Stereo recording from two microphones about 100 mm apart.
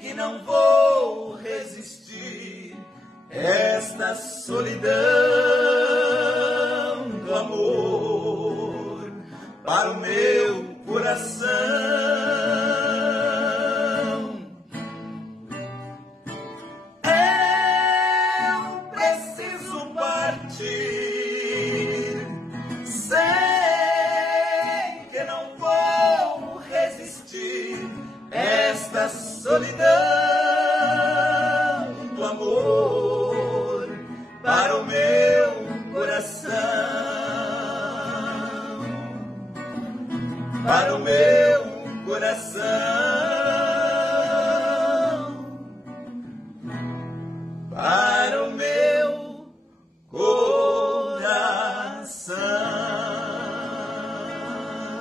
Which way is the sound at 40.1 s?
Centre (ahead or behind).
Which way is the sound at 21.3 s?
30° right (ahead or behind).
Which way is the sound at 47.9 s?
Centre (ahead or behind).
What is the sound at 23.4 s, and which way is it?
Singing, centre (ahead or behind).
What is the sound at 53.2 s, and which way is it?
Music, centre (ahead or behind).